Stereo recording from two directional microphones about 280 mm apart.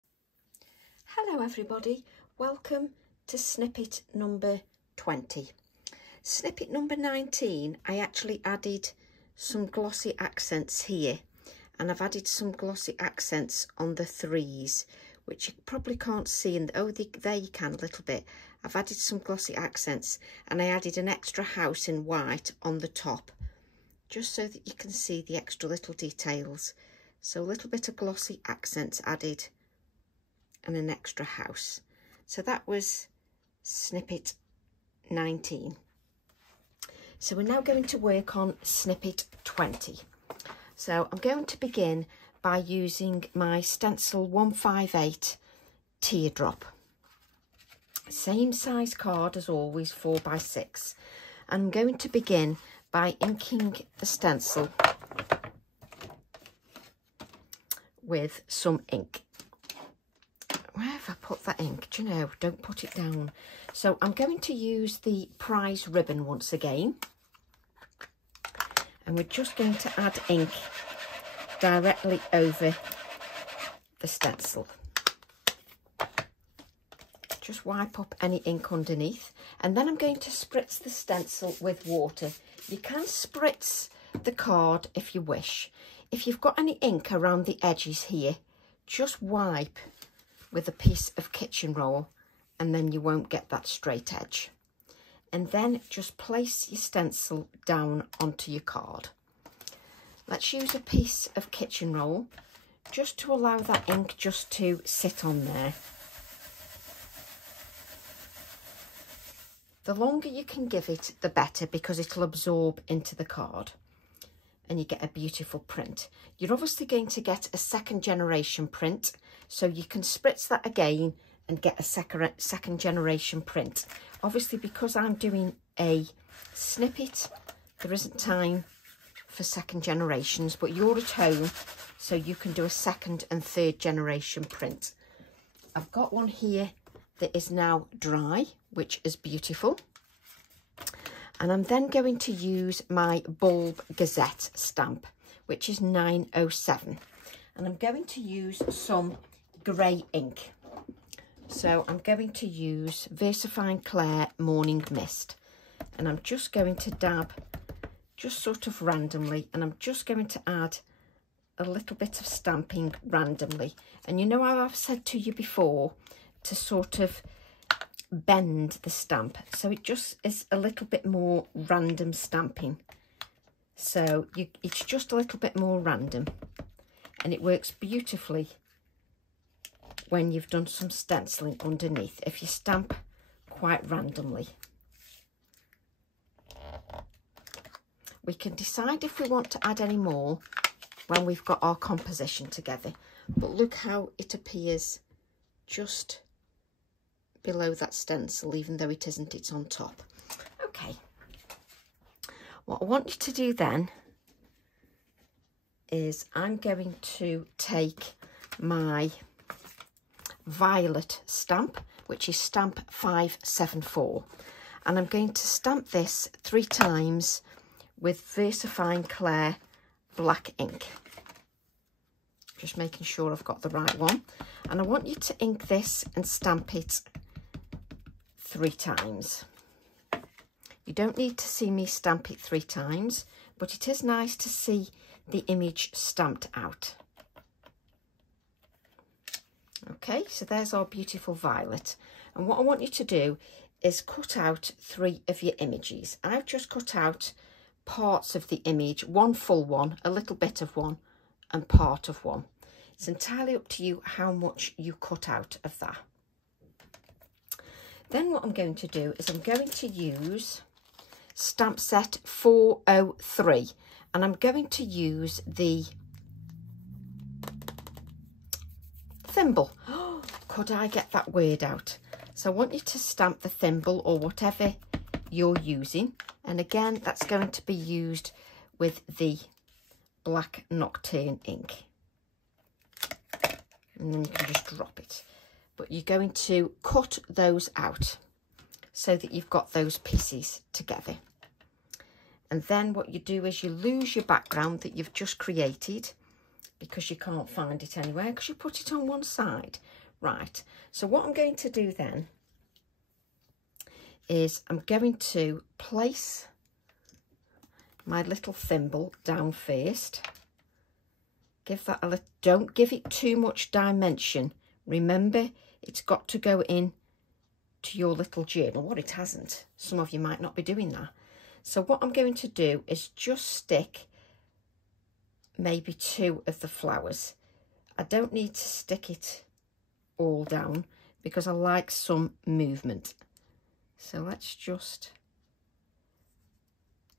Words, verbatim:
Hello everybody, welcome to snippet number twenty. Snippet number nineteen, I actually added some glossy accents here, and I've added some glossy accents on the threes, which you probably can't see, and oh, the, there you can a little bit. I've added some glossy accents, and I added an extra house in white on the top, just so that you can see the extra little details. So a little bit of glossy accents added and an extra house. So that was snippet nineteen. So we're now going to work on snippet twenty. So I'm going to begin by using my stencil one five eight teardrop. Same size card as always, four by six. And I'm going to begin by inking the stencil with some ink. Where have I put that ink? Do you know? Don't put it down. So I'm going to use the prize ribbon once again. And we're just going to add ink directly over the stencil. Just wipe up any ink underneath. And then I'm going to spritz the stencil with water. You can spritz the card if you wish. If you've got any ink around the edges here, just wipe with a piece of kitchen roll, and then you won't get that straight edge. And then just place your stencil down onto your card. Let's use a piece of kitchen roll just to allow that ink just to sit on there. The longer you can give it, the better, because it'll absorb into the card and you get a beautiful print. You're obviously going to get a second generation print, so you can spritz that again and get a second, second generation print. Obviously, because I'm doing a snippet, there isn't time for second generations, but you're at home, so you can do a second and third generation print. I've got one here that is now dry, which is beautiful. And I'm then going to use my Bulb Gazette stamp, which is nine oh seven. And I'm going to use some grey ink. So I'm going to use VersaFine Clair Morning Mist. And I'm just going to dab just sort of randomly. And I'm just going to add a little bit of stamping randomly. And you know how I've said to you before to sort of bend the stamp, so it just is a little bit more random stamping. So you, it's just a little bit more random, and it works beautifully when you've done some stenciling underneath, if you stamp quite randomly. We can decide if we want to add any more when we've got our composition together. But look how it appears just below that stencil, even though it isn't, it's on top. Okay. What I want you to do then is I'm going to take my violet stamp, which is stamp five seven four, and I'm going to stamp this three times with VersaFine Clair black ink. Just making sure I've got the right one, and I want you to ink this and stamp it three times. You don't need to see me stamp it three times, but it is nice to see the image stamped out. Okay, so there's our beautiful violet, and what I want you to do is cut out three of your images. I've just cut out parts of the image, one full one, a little bit of one, and part of one. It's entirely up to you how much you cut out of that. Then what I'm going to do is I'm going to use stamp set four oh three, and I'm going to use the thimble. Oh, could I get that word out? So I want you to stamp the thimble or whatever you're using, and again that's going to be used with the black Nocturne ink, and then you can just drop it, but you're going to cut those out so that you've got those pieces together. And then what you do is you lose your background that you've just created because you can't find it anywhere because you put it on one side. Right, so what I'm going to do then is I'm going to place my little thimble down first. Give that a little, don't give it too much dimension. Remember, it's got to go in to your little journal. What it hasn't, some of you might not be doing that. So what I'm going to do is just stick maybe two of the flowers. I don't need to stick it all down because I like some movement. So let's just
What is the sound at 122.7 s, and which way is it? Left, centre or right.
Speech, centre.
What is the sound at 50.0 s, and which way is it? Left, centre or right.
Speech, left.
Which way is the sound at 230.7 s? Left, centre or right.
Centre.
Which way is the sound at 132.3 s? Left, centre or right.
Left.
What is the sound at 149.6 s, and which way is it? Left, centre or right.
Speech, left.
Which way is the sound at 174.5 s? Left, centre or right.
Centre.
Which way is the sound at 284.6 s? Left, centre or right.
Left.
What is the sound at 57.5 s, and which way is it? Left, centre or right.
Computer keyboard, centre.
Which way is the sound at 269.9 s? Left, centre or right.
Left.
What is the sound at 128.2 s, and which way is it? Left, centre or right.
Speech, centre.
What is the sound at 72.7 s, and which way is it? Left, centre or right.
Fowl, centre.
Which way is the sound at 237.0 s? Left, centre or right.
Centre.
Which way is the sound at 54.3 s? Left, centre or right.
Centre.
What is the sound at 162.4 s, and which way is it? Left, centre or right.
Speech, left.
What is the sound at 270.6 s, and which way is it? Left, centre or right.
Speech, left.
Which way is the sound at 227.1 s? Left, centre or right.
Centre.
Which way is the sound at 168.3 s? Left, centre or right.
Left.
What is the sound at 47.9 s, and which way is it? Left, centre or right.
Speech, centre.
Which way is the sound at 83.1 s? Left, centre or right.
Centre.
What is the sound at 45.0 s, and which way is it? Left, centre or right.
Speech, centre.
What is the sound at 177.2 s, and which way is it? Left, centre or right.
Speech, left.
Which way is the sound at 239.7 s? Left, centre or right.
Centre.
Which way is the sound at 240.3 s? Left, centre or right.
Centre.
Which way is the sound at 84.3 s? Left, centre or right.
Left.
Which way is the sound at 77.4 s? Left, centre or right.
Centre.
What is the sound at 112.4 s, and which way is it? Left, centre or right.
Speech, centre.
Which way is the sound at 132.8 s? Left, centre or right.
Centre.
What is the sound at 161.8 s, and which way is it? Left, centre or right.
Speech, left.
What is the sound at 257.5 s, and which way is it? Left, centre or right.
Tick-tock, centre.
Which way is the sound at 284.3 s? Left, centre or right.
Centre.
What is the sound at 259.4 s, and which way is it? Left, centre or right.
Speech, left.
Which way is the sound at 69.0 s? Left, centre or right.
Left.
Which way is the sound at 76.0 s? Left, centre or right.
Centre.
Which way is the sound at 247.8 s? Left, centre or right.
Centre.